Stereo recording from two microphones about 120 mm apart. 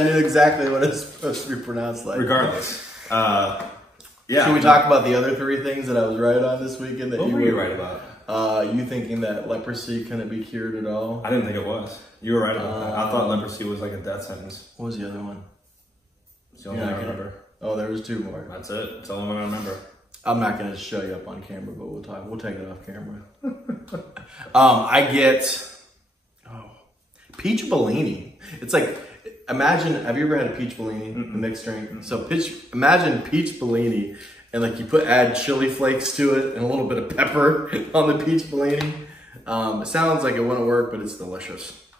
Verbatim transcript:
I knew exactly what it's supposed to be pronounced like. Regardless. Uh, yeah. Should we talk about the other three things that I was right on this weekend? That what you were you right about? Uh, you thinking that leprosy couldn't be cured at all? I didn't think it was. You were right about uh, that. I thought leprosy was like a death sentence. What was the other one? It's the only one I remember. Oh, there was two more. That's it. It's the only one I remember. I'm not going to show you up on camera, but we'll talk. We'll take it off camera. um, I get oh, peach Bellini. It's like, imagine, have you ever had a peach Bellini, mm-hmm. a mixed drink? Mm-hmm. So peach, imagine peach Bellini, and like you put add chili flakes to it and a little bit of pepper on the peach Bellini. Um, it sounds like it wouldn't work, but it's delicious.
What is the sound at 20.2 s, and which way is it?
A man's voice, 5° right (ahead or behind).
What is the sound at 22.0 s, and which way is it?
Speech, centre (ahead or behind).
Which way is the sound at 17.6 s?
Centre (ahead or behind).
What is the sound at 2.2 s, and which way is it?
A man's voice, 25° left (ahead or behind).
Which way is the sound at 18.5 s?
25° left (ahead or behind).